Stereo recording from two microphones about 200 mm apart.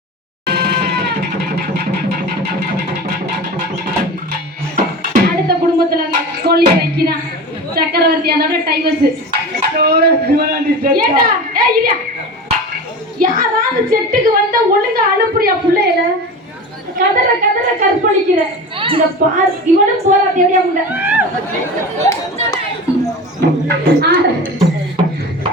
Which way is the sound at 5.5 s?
50° right (ahead or behind).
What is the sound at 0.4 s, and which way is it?
Music, 55° right (ahead or behind).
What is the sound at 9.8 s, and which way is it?
Speech, 50° right (ahead or behind).